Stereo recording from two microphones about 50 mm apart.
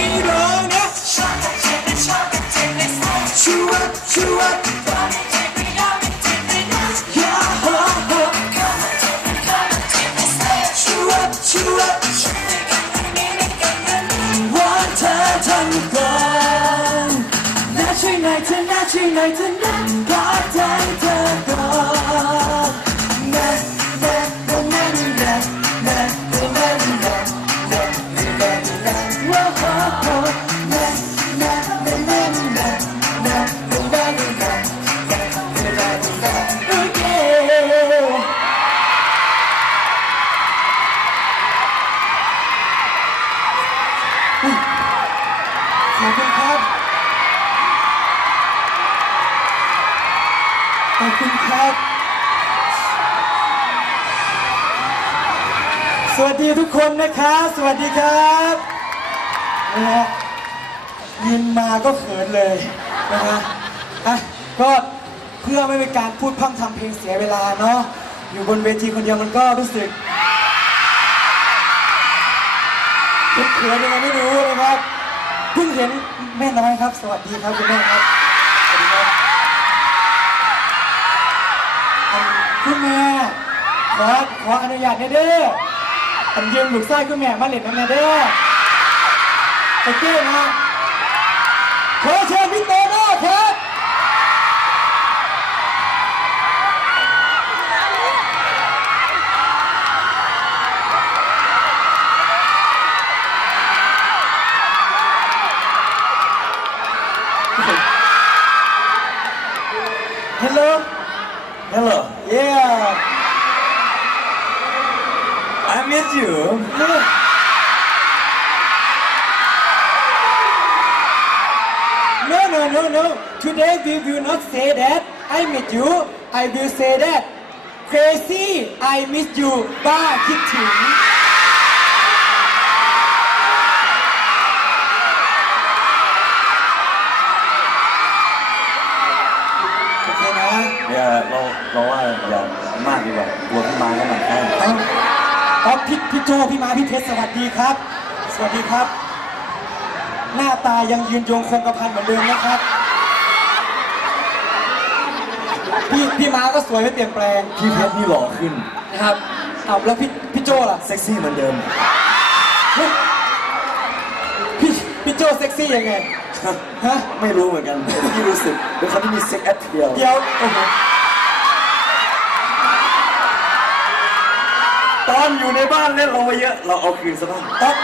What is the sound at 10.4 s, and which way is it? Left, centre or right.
Music, centre.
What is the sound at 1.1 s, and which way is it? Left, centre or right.
Music, centre.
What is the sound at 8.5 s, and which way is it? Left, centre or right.
Music, left.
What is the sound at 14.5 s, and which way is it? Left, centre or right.
Music, centre.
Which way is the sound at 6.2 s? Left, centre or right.
Centre.